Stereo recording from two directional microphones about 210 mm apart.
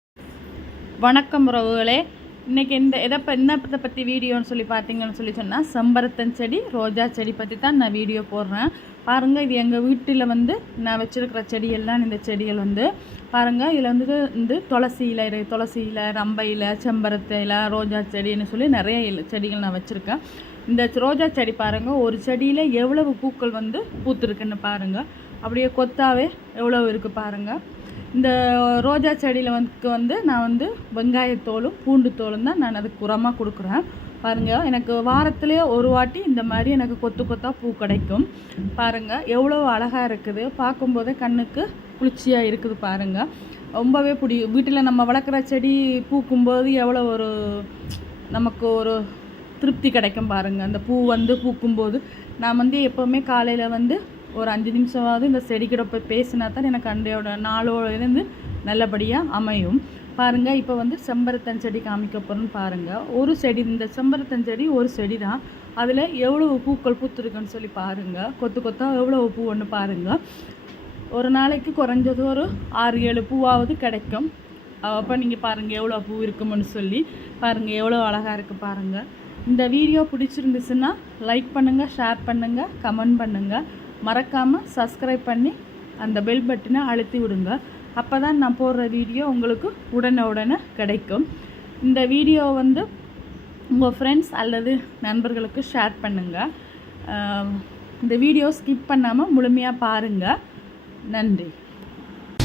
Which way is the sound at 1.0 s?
5° left (ahead or behind).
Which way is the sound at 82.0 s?
10° left (ahead or behind).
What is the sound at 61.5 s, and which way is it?
A woman's voice, 15° left (ahead or behind).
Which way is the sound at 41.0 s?
15° left (ahead or behind).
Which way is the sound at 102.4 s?
Centre (ahead or behind).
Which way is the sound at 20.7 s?
10° left (ahead or behind).